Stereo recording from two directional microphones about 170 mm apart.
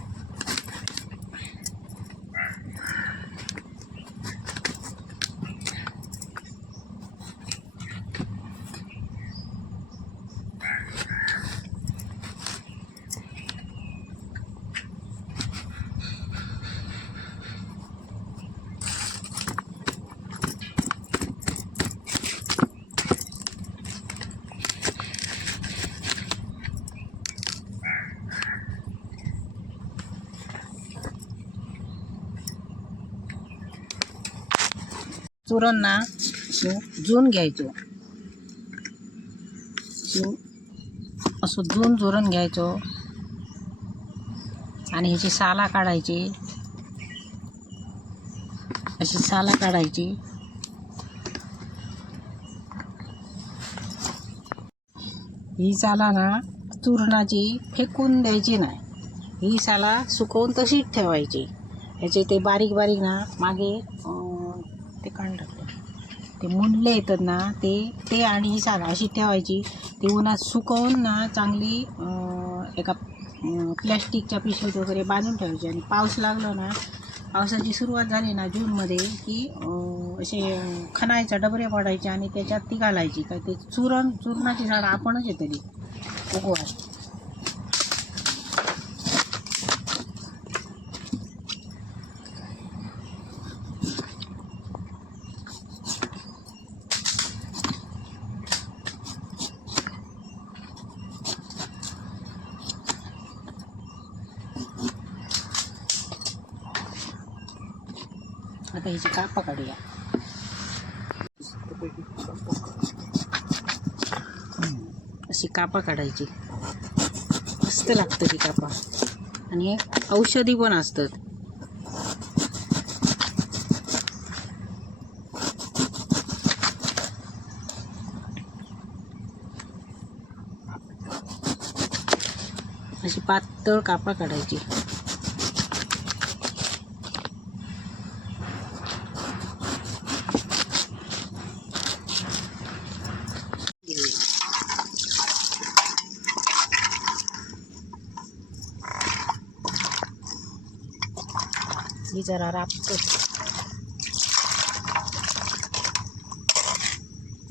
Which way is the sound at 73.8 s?
35° right (ahead or behind).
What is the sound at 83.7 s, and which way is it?
Speech, 20° right (ahead or behind).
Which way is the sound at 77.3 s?
50° right (ahead or behind).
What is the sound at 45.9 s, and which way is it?
Speech, centre (ahead or behind).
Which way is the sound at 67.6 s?
15° right (ahead or behind).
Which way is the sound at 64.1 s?
30° right (ahead or behind).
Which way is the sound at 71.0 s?
40° right (ahead or behind).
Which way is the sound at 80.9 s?
65° right (ahead or behind).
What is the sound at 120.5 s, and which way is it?
Speech, 45° right (ahead or behind).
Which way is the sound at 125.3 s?
10° right (ahead or behind).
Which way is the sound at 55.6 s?
15° right (ahead or behind).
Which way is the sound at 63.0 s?
30° right (ahead or behind).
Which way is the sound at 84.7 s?
35° right (ahead or behind).